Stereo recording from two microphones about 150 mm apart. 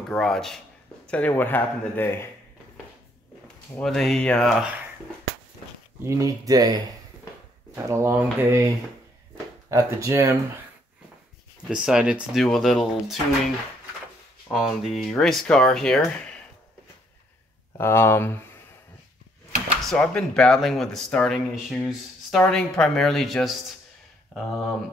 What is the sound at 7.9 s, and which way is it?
Speech, 15° right (ahead or behind).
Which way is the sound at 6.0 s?
25° right (ahead or behind).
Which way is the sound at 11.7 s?
5° right (ahead or behind).